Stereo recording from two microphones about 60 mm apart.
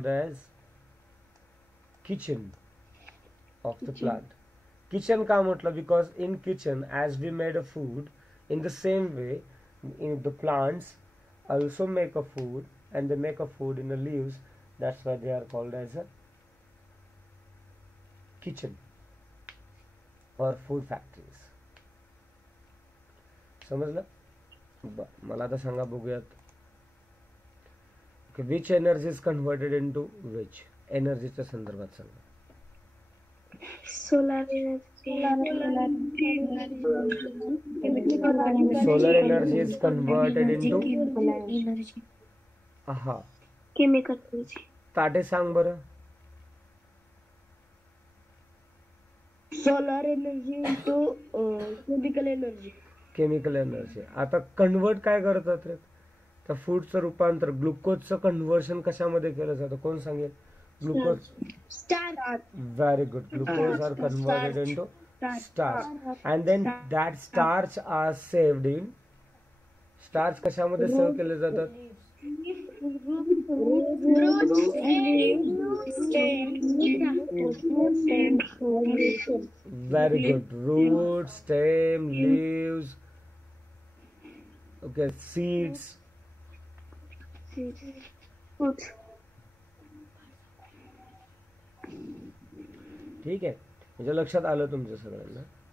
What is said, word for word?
as kitchen of kitchen. the plant. Kitchen ka matlab because in kitchen as we made a food, in the same way in the plants also make a food, and they make a food in the leaves. That's why they are called as a kitchen or food factories. समजलं? मला आता सांगा बघूयात. Okay, which energy is converted into which? एनर्जीच्या संदर्भात सांगा. Solar energy. Solar energy is converted into energy. aha chemical energy. ताटे सांग बरं. Solar energy into uh, chemical energy. Chemical energy. आता convert काय करतात रे? तर फूडचं रूपांतर ग्लुकोजचं कन्वर्शन कशामध्ये केलं जातं? कोण सांगेल? Glucose starch. Very good. Glucose are converted into starch, and then that starch are saved in. Starch कशामध्ये सेव्ह केले जातात? Very good. Roots, stem, leaves. Okay, seeds. Seeds. ठीक आहे, म्हणजे लक्षात आलं तुमच्या सगळ्यांना.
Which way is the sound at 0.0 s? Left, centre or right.
Right.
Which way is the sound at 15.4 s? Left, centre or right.
Centre.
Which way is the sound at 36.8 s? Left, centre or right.
Centre.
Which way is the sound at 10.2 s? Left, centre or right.
Right.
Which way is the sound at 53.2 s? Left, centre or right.
Right.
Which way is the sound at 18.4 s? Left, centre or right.
Right.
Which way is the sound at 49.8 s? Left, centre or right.
Right.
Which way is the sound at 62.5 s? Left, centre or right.
Right.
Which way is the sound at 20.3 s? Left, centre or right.
Right.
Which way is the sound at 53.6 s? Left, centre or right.
Right.